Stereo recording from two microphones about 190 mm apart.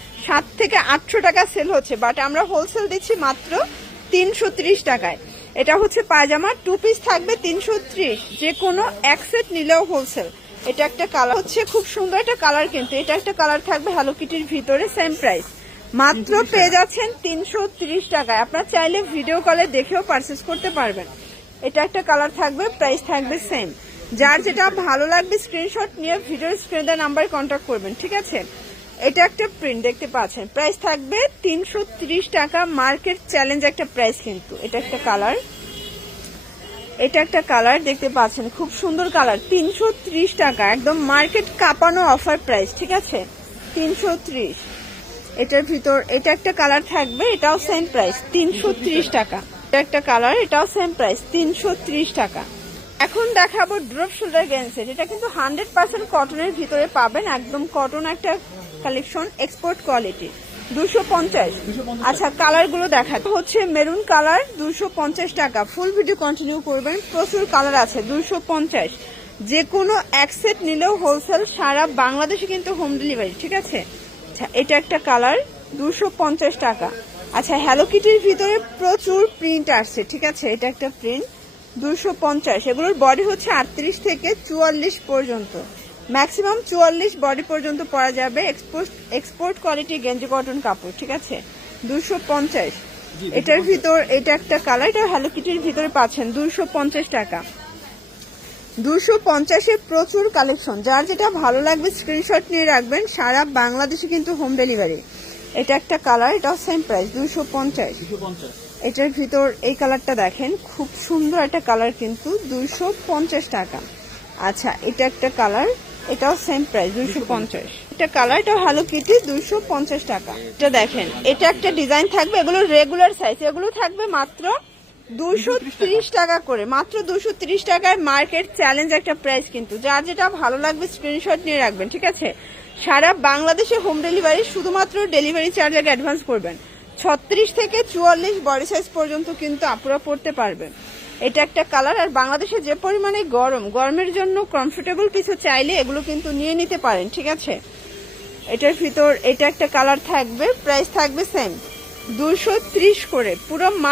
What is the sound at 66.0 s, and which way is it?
A woman's voice, 20° left (ahead or behind).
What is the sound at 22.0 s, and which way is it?
A woman's voice, 10° left (ahead or behind).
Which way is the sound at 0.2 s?
10° left (ahead or behind).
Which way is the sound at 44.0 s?
15° left (ahead or behind).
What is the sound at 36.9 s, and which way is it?
A woman's voice, 10° left (ahead or behind).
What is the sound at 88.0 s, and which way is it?
Speech, 10° left (ahead or behind).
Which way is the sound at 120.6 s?
Centre (ahead or behind).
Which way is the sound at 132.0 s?
10° left (ahead or behind).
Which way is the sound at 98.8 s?
20° left (ahead or behind).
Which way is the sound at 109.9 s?
15° left (ahead or behind).